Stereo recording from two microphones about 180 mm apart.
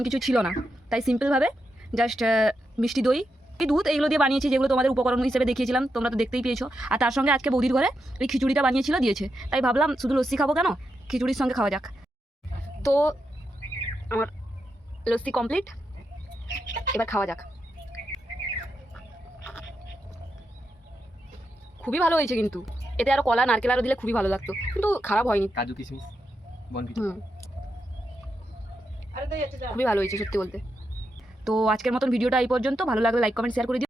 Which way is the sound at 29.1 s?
45° right (ahead or behind).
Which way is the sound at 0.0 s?
Centre (ahead or behind).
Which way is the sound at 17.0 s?
15° left (ahead or behind).